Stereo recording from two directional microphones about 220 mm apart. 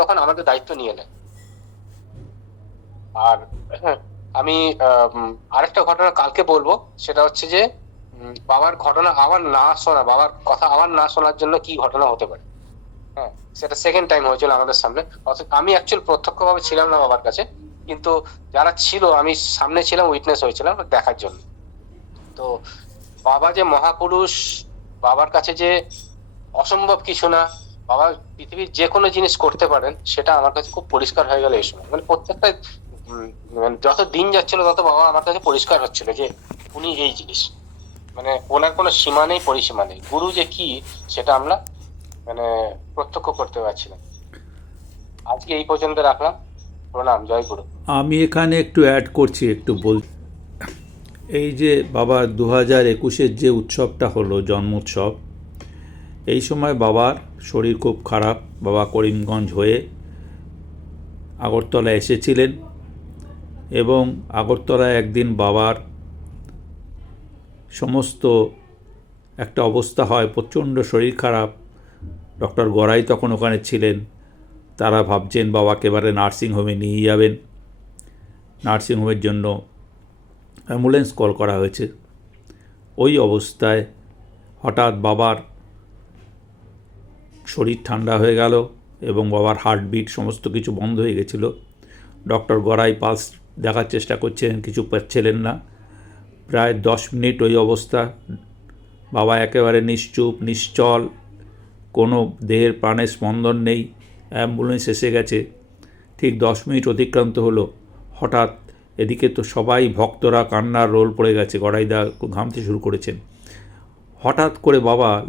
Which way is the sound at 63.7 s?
10° right (ahead or behind).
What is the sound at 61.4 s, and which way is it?
A man's voice, 10° right (ahead or behind).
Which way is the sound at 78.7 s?
10° right (ahead or behind).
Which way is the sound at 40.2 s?
5° right (ahead or behind).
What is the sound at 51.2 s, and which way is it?
A man's voice, 10° right (ahead or behind).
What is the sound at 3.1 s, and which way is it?
Speech, 45° left (ahead or behind).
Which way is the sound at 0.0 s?
45° left (ahead or behind).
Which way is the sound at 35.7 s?
55° left (ahead or behind).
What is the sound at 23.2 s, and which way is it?
A man's voice, 45° left (ahead or behind).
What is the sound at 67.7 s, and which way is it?
A man's voice, 10° right (ahead or behind).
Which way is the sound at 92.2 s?
10° right (ahead or behind).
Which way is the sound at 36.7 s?
20° left (ahead or behind).